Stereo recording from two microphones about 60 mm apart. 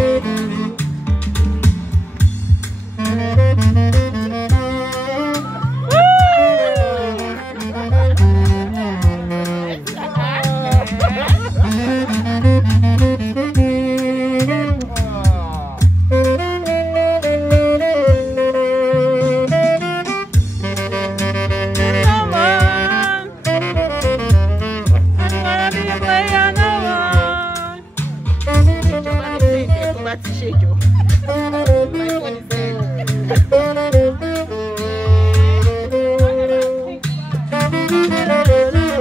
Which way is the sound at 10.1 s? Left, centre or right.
Centre.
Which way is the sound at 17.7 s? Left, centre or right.
Centre.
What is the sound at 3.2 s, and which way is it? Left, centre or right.
Music, centre.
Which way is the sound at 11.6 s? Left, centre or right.
Centre.